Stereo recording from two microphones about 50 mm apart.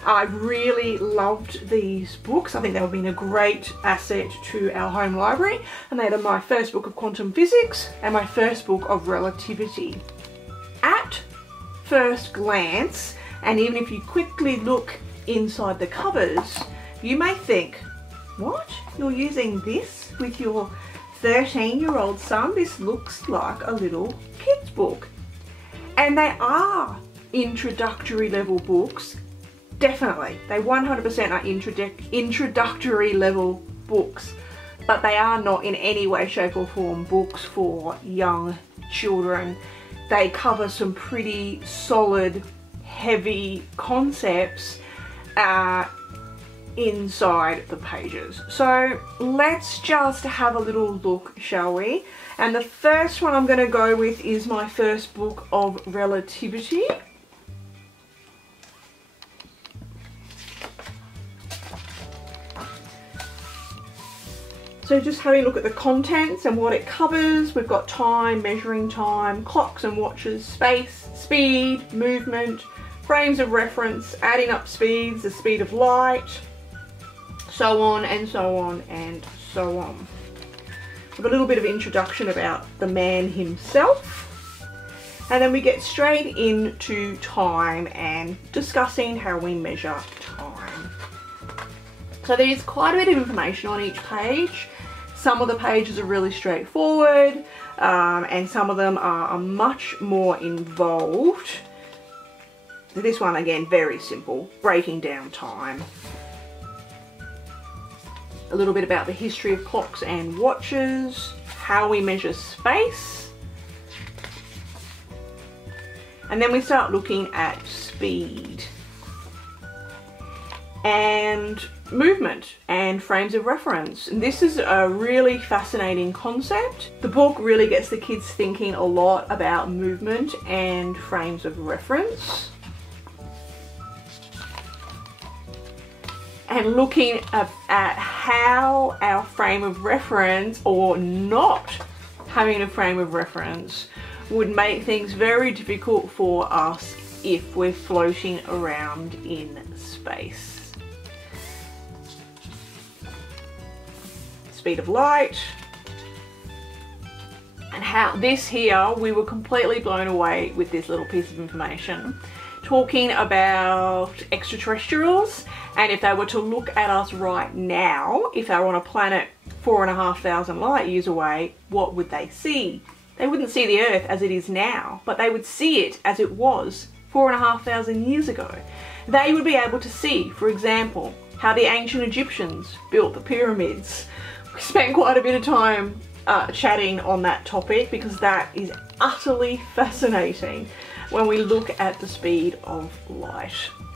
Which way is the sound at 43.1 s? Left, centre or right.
Centre.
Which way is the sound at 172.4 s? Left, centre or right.
Centre.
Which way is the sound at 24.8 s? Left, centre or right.
Centre.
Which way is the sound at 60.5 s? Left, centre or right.
Centre.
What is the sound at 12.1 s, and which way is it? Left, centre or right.
A woman's voice, centre.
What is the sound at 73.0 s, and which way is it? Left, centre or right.
A woman's voice, centre.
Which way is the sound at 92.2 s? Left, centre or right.
Centre.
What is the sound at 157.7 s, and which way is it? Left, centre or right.
Speech, centre.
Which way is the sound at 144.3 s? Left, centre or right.
Centre.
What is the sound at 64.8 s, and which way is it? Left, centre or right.
Speech, centre.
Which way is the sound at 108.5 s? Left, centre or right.
Centre.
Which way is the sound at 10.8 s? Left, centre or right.
Centre.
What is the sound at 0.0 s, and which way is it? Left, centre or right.
A woman's voice, centre.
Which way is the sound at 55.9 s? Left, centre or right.
Centre.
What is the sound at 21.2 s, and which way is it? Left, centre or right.
Speech, centre.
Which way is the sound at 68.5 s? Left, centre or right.
Centre.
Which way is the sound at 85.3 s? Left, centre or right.
Centre.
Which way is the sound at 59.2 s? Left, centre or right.
Left.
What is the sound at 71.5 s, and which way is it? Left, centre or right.
Speech, centre.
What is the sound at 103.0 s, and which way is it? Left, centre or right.
Speech, centre.